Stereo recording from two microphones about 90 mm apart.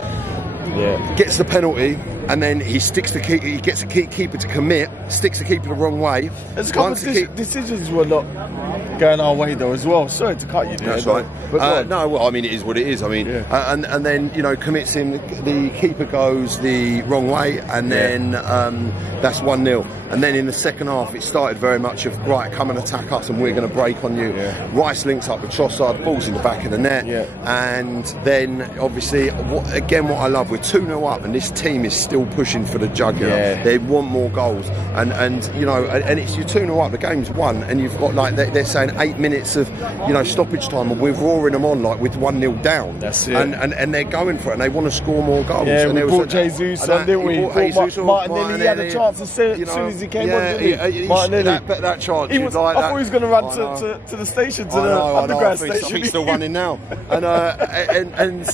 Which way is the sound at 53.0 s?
20° left (ahead or behind).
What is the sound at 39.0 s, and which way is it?
A man's voice, 15° right (ahead or behind).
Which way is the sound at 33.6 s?
15° right (ahead or behind).